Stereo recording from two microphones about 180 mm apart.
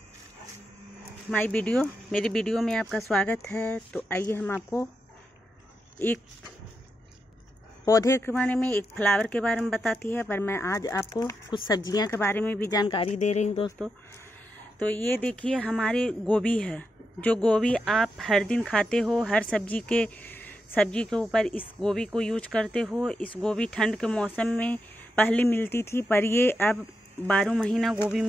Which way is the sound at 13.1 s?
40° left (ahead or behind).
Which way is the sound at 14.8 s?
10° left (ahead or behind).